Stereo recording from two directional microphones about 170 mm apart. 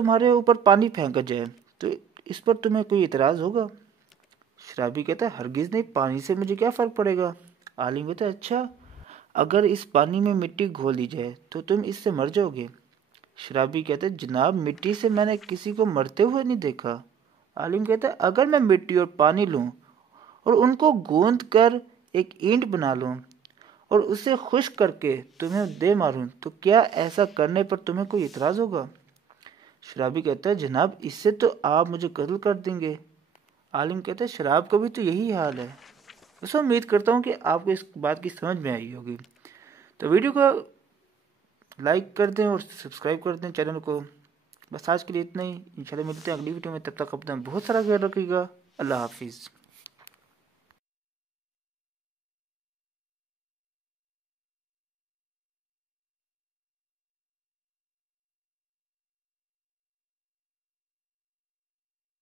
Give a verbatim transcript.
तुम्हारे ऊपर पानी फेंका जाए तो इस पर तुम्हें कोई इतराज़ होगा? शराबी कहता है हरगिज़ नहीं, पानी से मुझे क्या फ़र्क पड़ेगा। आलिम कहता है अच्छा, अगर इस पानी में मिट्टी घोल दी जाए तो तुम इससे मर जाओगे। शराबी कहता है जनाब मिट्टी से मैंने किसी को मरते हुए नहीं देखा। आलिम कहता है अगर मैं मिट्टी और पानी लूँ और उनको गूंद कर एक ईंट बना लूँ और उसे खुश्क करके तुम्हें दे मारूँ तो क्या ऐसा करने पर तुम्हें कोई इतराज़ होगा? शराबी कहता है जनाब इससे तो आप मुझे कत्ल कर देंगे। आलिम कहता है शराब का भी तो यही हाल है। दोस्तों उम्मीद करता हूँ कि आपको इस बात की समझ में आई होगी। तो वीडियो को लाइक कर दें और सब्सक्राइब कर दें चैनल को। बस आज के लिए इतना ही, इंशाल्लाह मिलते हैं अगली वीडियो में। तब तक अपना बहुत सारा ख्याल रखिएगा। अल्लाह हाफिज़।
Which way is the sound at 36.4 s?
20° right (ahead or behind).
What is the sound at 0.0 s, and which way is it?
Speech, 25° right (ahead or behind).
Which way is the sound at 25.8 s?
20° right (ahead or behind).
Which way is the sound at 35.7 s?
Centre (ahead or behind).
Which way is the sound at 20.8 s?
25° right (ahead or behind).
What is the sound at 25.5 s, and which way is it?
Speech, centre (ahead or behind).